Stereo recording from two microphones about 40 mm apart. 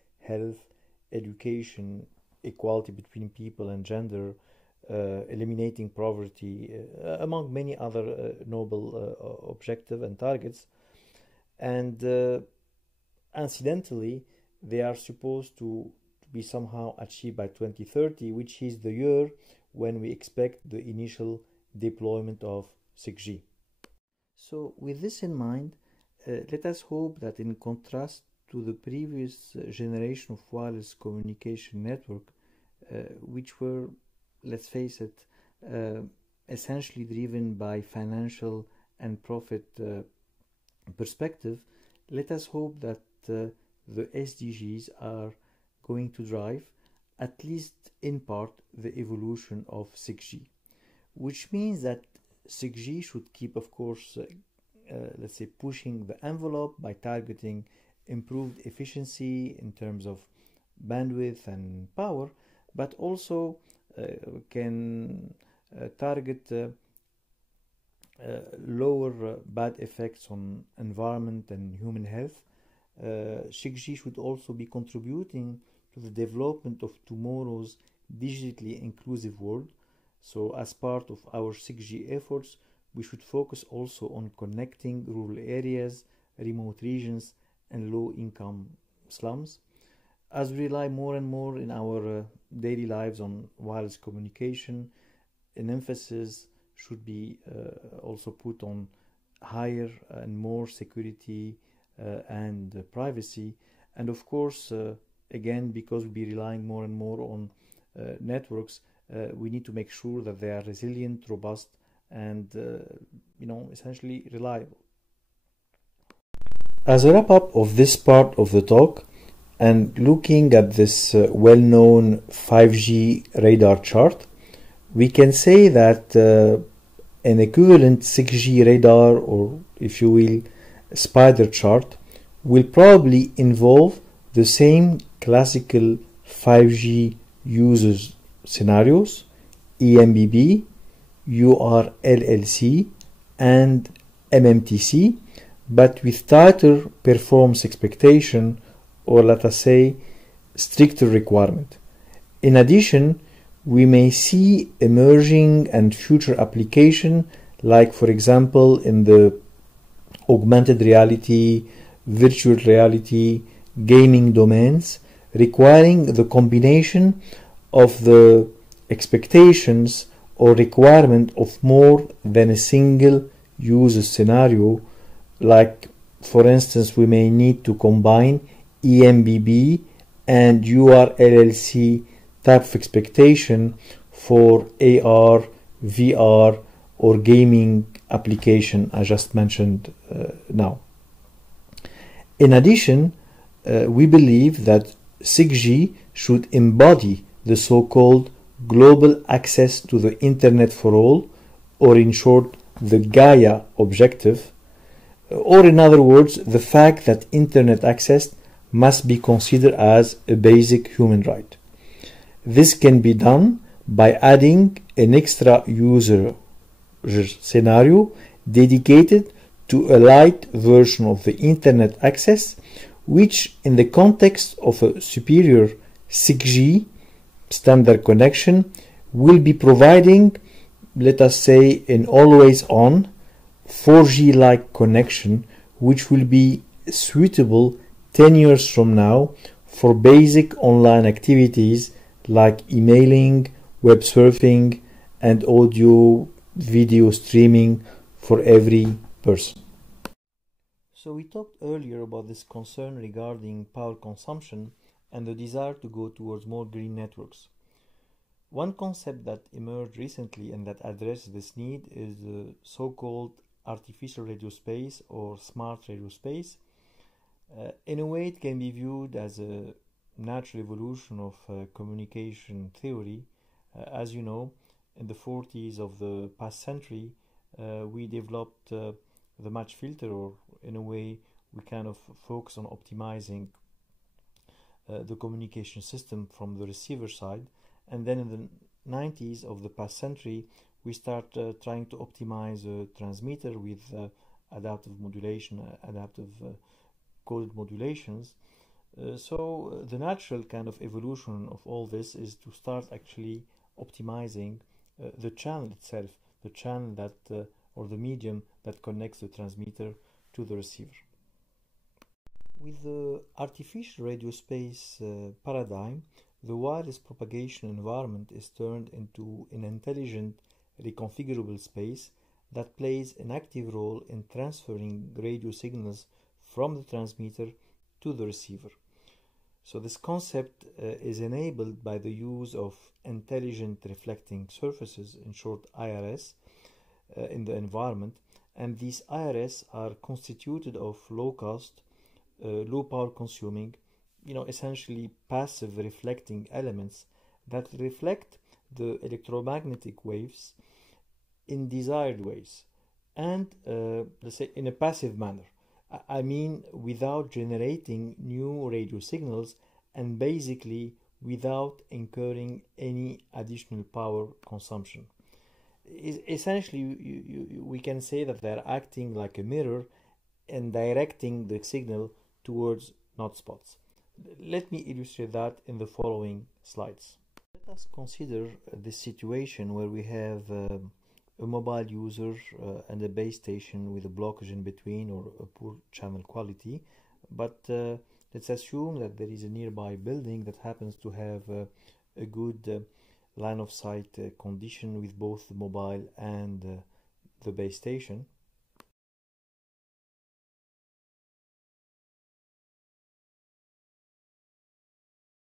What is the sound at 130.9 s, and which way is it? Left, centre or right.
Speech, centre.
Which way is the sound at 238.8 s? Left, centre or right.
Centre.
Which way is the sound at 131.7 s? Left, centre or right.
Centre.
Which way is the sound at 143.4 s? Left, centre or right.
Centre.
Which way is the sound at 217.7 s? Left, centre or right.
Centre.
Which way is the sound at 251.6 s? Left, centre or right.
Centre.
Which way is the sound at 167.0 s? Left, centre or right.
Centre.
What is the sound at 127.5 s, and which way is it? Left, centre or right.
Speech, centre.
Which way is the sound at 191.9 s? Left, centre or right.
Centre.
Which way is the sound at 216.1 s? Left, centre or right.
Centre.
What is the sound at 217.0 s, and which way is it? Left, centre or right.
Speech, centre.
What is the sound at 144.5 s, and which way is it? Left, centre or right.
Speech, centre.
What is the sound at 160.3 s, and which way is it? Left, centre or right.
Speech, centre.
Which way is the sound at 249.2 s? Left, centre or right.
Left.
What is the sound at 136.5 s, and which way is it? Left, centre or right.
Speech, centre.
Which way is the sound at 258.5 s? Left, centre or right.
Centre.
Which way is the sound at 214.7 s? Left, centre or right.
Centre.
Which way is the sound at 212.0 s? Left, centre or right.
Centre.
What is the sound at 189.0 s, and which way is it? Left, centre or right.
Speech, centre.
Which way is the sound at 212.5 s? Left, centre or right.
Centre.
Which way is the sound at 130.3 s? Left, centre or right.
Centre.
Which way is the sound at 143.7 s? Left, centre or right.
Centre.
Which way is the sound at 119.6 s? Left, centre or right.
Centre.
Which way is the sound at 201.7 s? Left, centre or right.
Centre.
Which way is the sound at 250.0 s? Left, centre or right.
Centre.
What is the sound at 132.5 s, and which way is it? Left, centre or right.
Speech, centre.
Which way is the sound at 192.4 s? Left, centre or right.
Centre.